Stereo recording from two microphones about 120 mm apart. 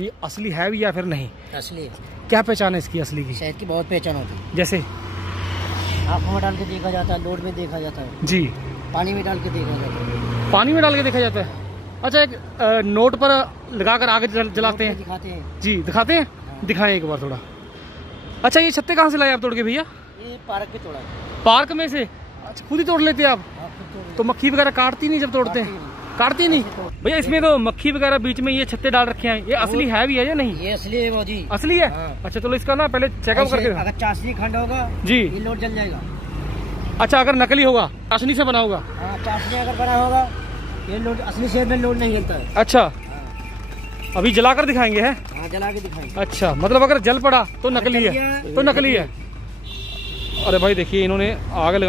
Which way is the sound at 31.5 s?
20° right (ahead or behind).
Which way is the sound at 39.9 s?
35° right (ahead or behind).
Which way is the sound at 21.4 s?
5° right (ahead or behind).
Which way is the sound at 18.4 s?
30° right (ahead or behind).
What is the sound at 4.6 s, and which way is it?
Speech, 20° right (ahead or behind).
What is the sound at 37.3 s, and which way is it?
Speech, 20° right (ahead or behind).